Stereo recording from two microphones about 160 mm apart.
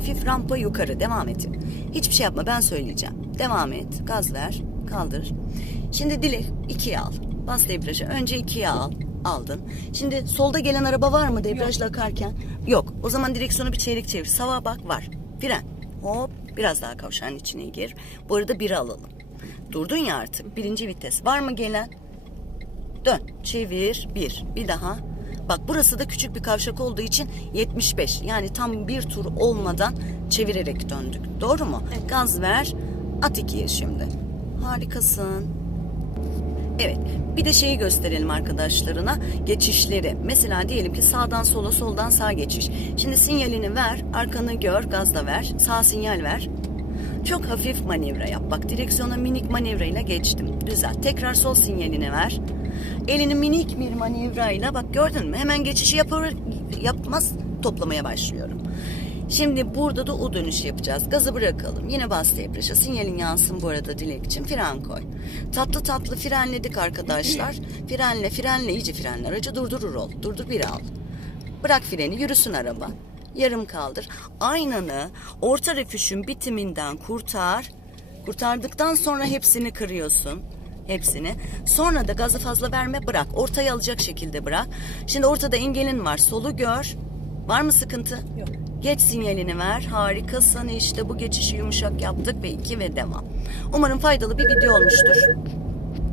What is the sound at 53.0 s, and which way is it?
A woman's voice, 10° left (ahead or behind).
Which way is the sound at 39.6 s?
10° left (ahead or behind).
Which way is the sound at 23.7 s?
10° left (ahead or behind).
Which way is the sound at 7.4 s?
10° left (ahead or behind).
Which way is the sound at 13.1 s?
10° left (ahead or behind).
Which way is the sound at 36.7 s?
10° left (ahead or behind).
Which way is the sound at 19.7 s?
10° left (ahead or behind).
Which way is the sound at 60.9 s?
20° left (ahead or behind).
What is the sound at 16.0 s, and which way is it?
Speech, 15° left (ahead or behind).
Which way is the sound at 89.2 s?
10° left (ahead or behind).